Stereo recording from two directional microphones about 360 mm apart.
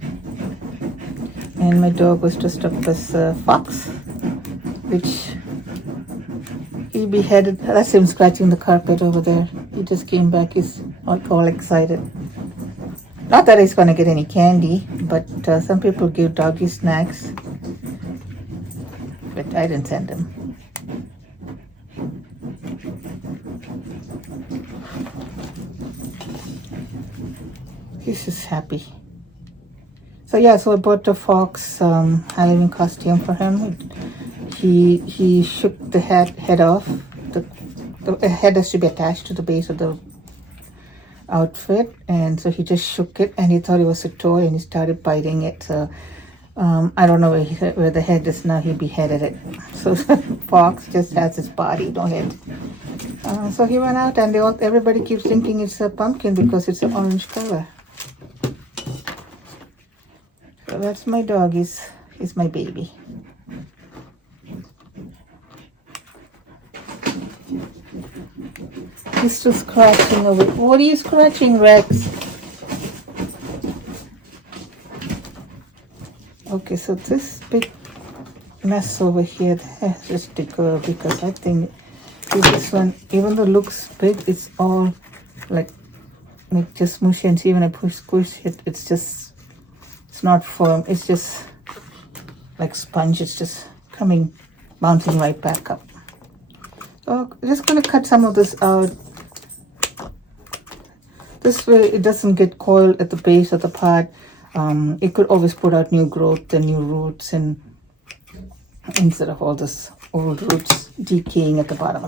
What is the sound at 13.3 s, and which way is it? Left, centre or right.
Speech, centre.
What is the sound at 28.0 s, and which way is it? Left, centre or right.
A woman's voice, centre.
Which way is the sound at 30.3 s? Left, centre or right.
Centre.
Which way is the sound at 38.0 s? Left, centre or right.
Centre.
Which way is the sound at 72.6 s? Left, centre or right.
Right.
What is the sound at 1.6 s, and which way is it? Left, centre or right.
Speech, centre.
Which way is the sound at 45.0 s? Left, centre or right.
Centre.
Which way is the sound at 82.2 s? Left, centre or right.
Centre.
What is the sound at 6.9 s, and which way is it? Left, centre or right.
Speech, centre.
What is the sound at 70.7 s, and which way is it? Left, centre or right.
Speech, centre.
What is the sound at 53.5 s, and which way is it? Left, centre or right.
Speech, centre.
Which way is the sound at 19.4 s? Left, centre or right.
Centre.